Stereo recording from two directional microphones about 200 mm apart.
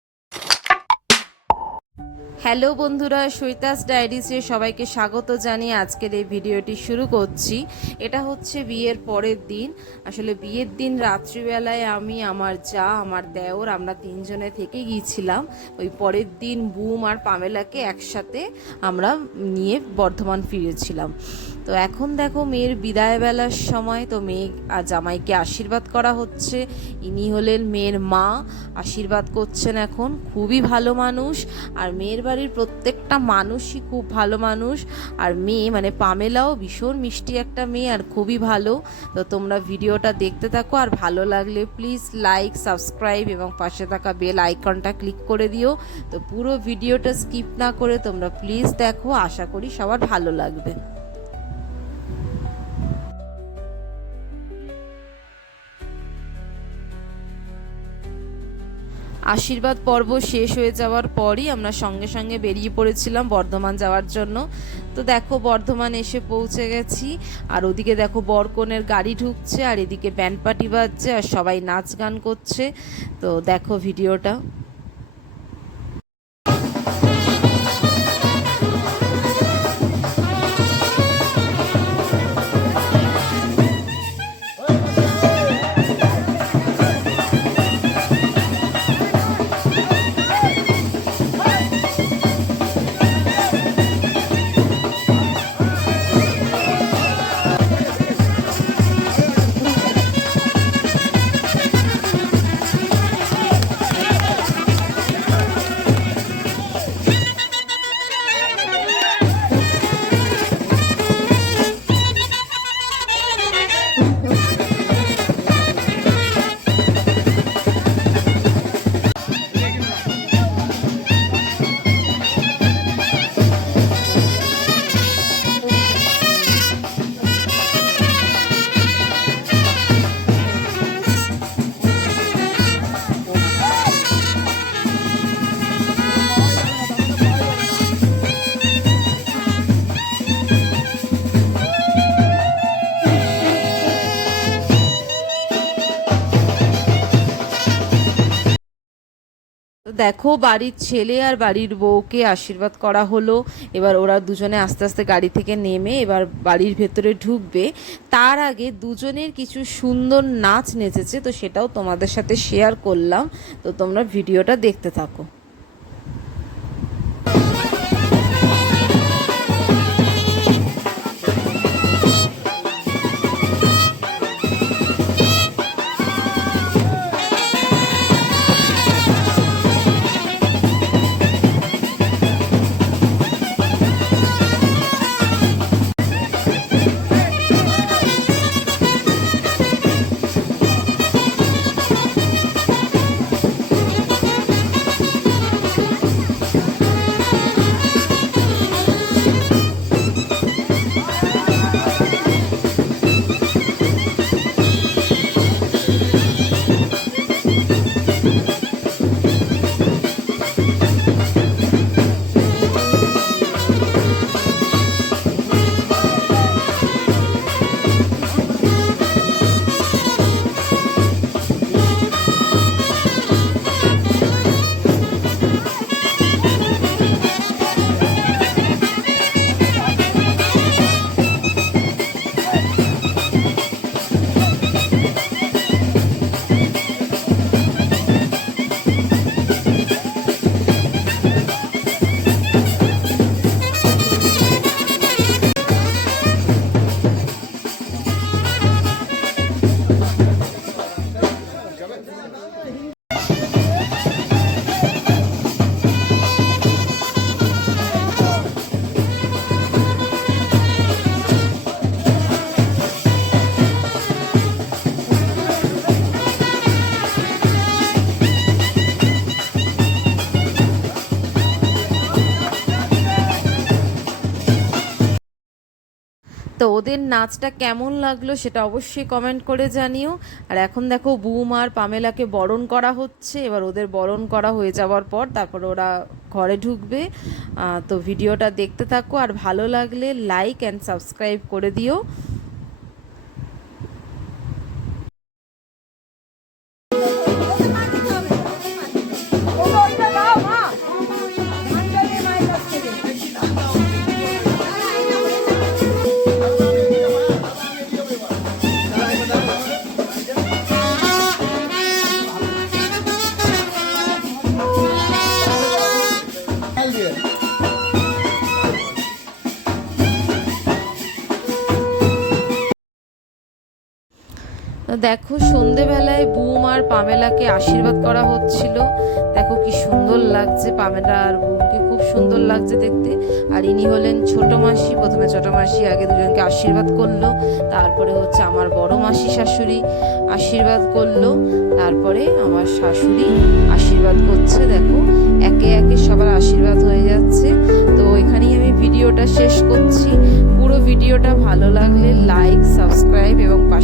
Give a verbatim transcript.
Hello বন্ধুরা, সৈতাস ডায়েরিসে সবাইকে স্বাগত জানিয়ে আজকের এই ভিডিওটি শুরু করছি। এটা হচ্ছে বিয়ের পরের দিন। আসলে বিয়ের দিন রাত্রিবেলায় আমি, আমার যা, আমার দেওর, আমরা তিনজনে থেকে গিয়েছিলাম। ওই পরের দিন বুম আর পামেলাকে একসাথে আমরা নিয়ে বর্ধমান ফিরেছিলাম। তো এখন দেখো মেয়ের বিদায়বেলার সময়, তো মেয়ে আর জামাইকে আশীর্বাদ করা হচ্ছে। ইনি হলেন মেয়ের মা, আশীর্বাদ করছেন এখন। খুবই ভালো মানুষ, আর মেয়ের বাড়ির প্রত্যেকটা মানুষই খুব ভালো মানুষ। আর মেয়ে মানে পামেলাও ভীষণ মিষ্টি একটা মেয়ে আর খুবই ভালো। তো তোমরা ভিডিওটা দেখতে থাকো, আর ভালো লাগলে প্লিজ লাইক, সাবস্ক্রাইব এবং পাশে থাকা বেল আইকনটা ক্লিক করে দিও। তো পুরো ভিডিওটা স্কিপ না করে তোমরা প্লিজ দেখো, আশা করি সবার ভালো লাগবে। আশীর্বাদ পর্ব শেষ হয়ে যাওয়ার পরই আমরা সঙ্গে সঙ্গে বেরিয়ে পড়েছিলাম বর্ধমান যাওয়ার জন্য। তো দেখো বর্ধমান এসে পৌঁছে গেছি, আর ওদিকে দেখো বরকনের গাড়ি ঢুকছে, আর এদিকে ব্যান্ড পার্টি বাজছে, আর সবাই নাচ গান করছে। তো দেখো ভিডিওটা। দেখো বাড়ির ছেলে আর বাড়ির বউকে আশীর্বাদ করা হলো। এবার ওরা দুজনে আস্তে আস্তে গাড়ি থেকে নেমে এবার বাড়ির ভেতরে ঢুকবে। তার আগে দুজনের কিছু সুন্দর নাচ নেচেছে, তো সেটাও তোমাদের সাথে শেয়ার করলাম। তো তোমরা ভিডিওটা দেখতে থাকো। তো ওদের নাচটা কেমন লাগলো সেটা অবশ্যই কমেন্ট করে জানিও। আর এখন দেখো বুম আর পামেলাকে বরণ করা হচ্ছে। এবার ওদের বরণ করা হয়ে যাওয়ার পর তারপর ওরা ঘরে ঢুকবে। তো ভিডিওটা দেখতে থাকো, আর ভালো লাগলে লাইক অ্যান্ড সাবস্ক্রাইব করে দিও। দেখো সন্ধেবেলায় বুম আর পামেলাকে আশীর্বাদ করা হচ্ছিল। দেখো কি সুন্দর লাগছে, পামেলা আর বুমকে খুব সুন্দর লাগছে দেখতে। আর ইনি হলেন ছোট মাসি। প্রথমে ছোট মাসি আগে দুজনকে আশীর্বাদ করলো, তারপরে হচ্ছে আমার বড় মাসি শাশুড়ি আশীর্বাদ করলো, তারপরে আমার শাশুড়ি আশীর্বাদ করছে। দেখো একে একে সবার আশীর্বাদ হয়ে যাচ্ছে। তো এখানেই আমি ভিডিওটা শেষ করছি। পুরো ভিডিওটা ভালো লাগলে লাইক, সাবস্ক্রাইব এবং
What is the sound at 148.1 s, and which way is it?
Music, 50° left (ahead or behind).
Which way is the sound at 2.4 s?
45° right (ahead or behind).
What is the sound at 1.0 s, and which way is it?
Music, centre (ahead or behind).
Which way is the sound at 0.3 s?
Centre (ahead or behind).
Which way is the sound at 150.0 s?
40° right (ahead or behind).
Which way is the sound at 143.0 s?
50° left (ahead or behind).